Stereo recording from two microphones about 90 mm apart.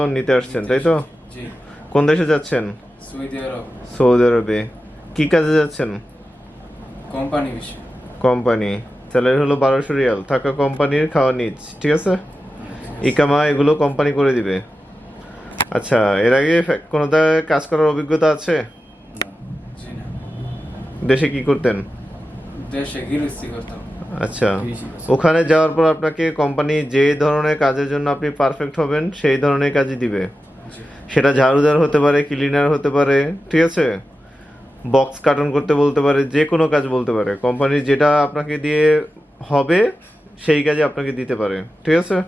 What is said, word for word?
নিতে আসছেন তাই তো? জি। কোন দেশে যাচ্ছেন? সৌদি আরব। সৌদি আরবে কি কাজে যাচ্ছেন? কোম্পানি বিষয়। কোম্পানি। স্যালারি হলো বারোশো রিয়াল, থাকা কোম্পানির, খাওয়া নিজ, ঠিক আছে? ইকামা এগুলো কোম্পানি করে দিবে। আচ্ছা, এর আগে কোনো জায়গায় কাজ করার অভিজ্ঞতা আছে? জি না। দেশে কি করতেন? দেশে গৃহস্থী করতাম। আচ্ছা, ওখানে যাওয়ার পর আপনাকে কোম্পানি যে ধরনের কাজের জন্য আপনি পারফেক্ট হবেন সেই ধরনের কাজই দিবে। সেটা ঝাড়ুদার হতে পারে, ক্লিনার হতে পারে, ঠিক আছে, বক্স কার্টন করতে বলতে পারে, যে কোনো কাজ বলতে পারে। কোম্পানি যেটা আপনাকে দিয়ে হবে সেই কাজে আপনাকে দিতে পারে, ঠিক আছে?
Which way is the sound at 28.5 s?
15° left (ahead or behind).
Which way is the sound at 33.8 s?
10° left (ahead or behind).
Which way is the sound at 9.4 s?
10° right (ahead or behind).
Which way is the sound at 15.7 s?
10° right (ahead or behind).